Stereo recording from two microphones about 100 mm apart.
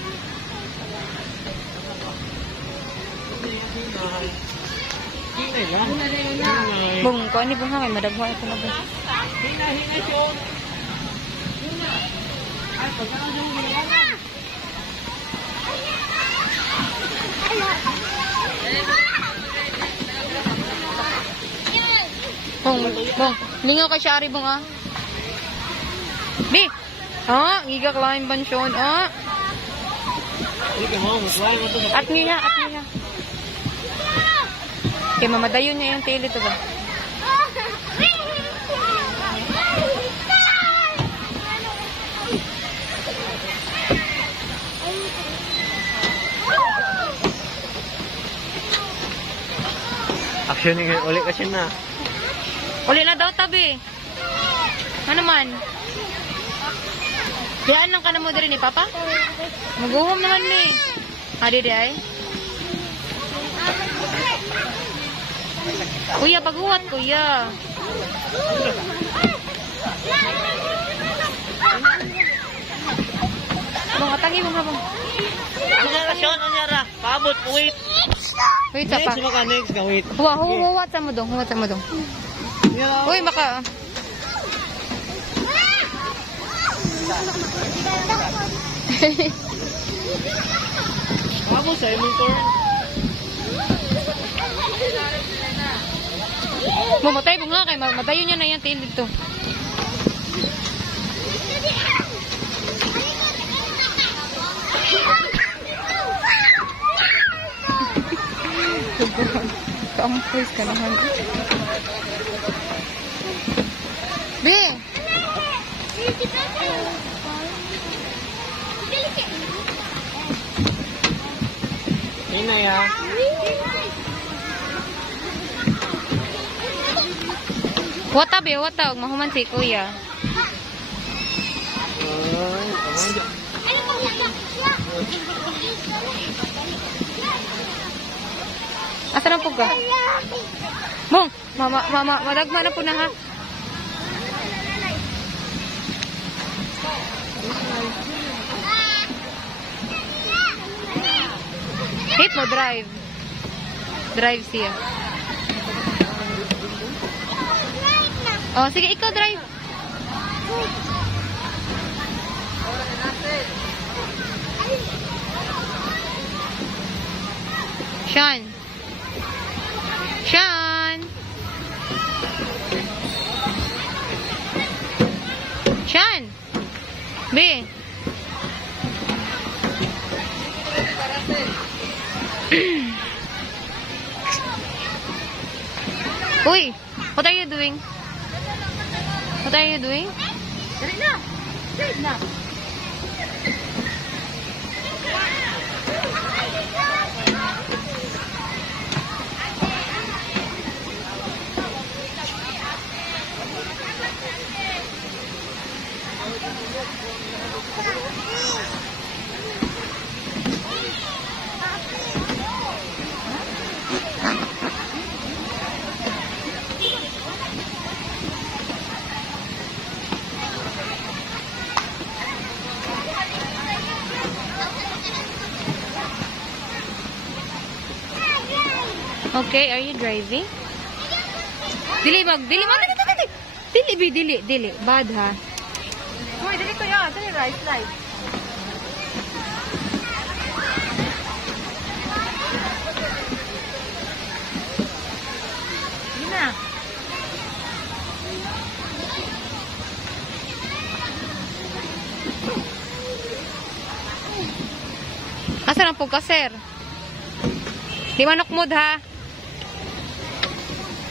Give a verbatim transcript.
Bùng có ini bunga memang ada buah itu nabi. Bung, bung, ningaw ka siya ari bung ah. Bi, ah, giga kalahin bansyon ah. At niya, at niya. Okay, mamadayon niya yung tail ito ba? Action nga, ulit kasi na. Ulit na daw tabi. Ano man? Kayaan lang ka na mo din ni Papa? Maguhom naman ni. Adi di ay? Kuya, paguwat kuya. Mga tangi mo nga bang? Ano nga rasyon? Ano nga ra? Paabot, wait. Wait, sa pa. Next, maka next ka, wait. Huwa, huwat sa mo dong, huwat sa mo dong. Uy, baka. Paabot sa imong turn. Mamatay po nga kay matayo niya na yan tail dito. Kampres ka naman. Be! Ina ya. Wata be, wata. Mahuman si kuya. Asa na po ka? Bong! Mama, mama, madagma na po na ha. Hit mo, drive. Drive siya. Oh, sige, ikaw drive. Sean. Sean. Sean. B. Uy, what are you doing? What are you doing? Dali na. Dali na. Okay, are you driving? Dili mag, dili mag, dili, dili, dili, dili, dili, dili, bad ha. Uy, dili ko yan, dili, right, right. Dili na. Asa na po ka, sir? Di manok mood ha.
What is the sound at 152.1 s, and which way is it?
A child's voice, centre (ahead or behind).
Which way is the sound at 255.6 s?
Centre (ahead or behind).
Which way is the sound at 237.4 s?
30° right (ahead or behind).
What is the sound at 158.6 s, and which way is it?
A woman's voice, 15° left (ahead or behind).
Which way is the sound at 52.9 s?
25° right (ahead or behind).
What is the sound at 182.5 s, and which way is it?
Speech, centre (ahead or behind).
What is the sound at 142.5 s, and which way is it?
A woman's voice, 20° left (ahead or behind).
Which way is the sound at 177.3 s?
15° right (ahead or behind).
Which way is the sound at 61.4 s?
35° right (ahead or behind).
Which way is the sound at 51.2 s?
15° left (ahead or behind).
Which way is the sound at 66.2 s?
20° right (ahead or behind).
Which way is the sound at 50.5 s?
10° left (ahead or behind).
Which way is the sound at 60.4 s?
30° left (ahead or behind).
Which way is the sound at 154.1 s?
5° right (ahead or behind).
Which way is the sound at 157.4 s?
20° left (ahead or behind).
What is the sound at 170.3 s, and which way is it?
Music, 5° right (ahead or behind).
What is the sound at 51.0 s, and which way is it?
Speech, 5° right (ahead or behind).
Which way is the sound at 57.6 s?
40° right (ahead or behind).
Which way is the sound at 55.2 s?
25° right (ahead or behind).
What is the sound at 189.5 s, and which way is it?
Speech, 15° right (ahead or behind).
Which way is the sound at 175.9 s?
10° right (ahead or behind).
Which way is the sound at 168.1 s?
5° right (ahead or behind).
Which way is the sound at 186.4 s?
5° right (ahead or behind).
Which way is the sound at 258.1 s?
5° right (ahead or behind).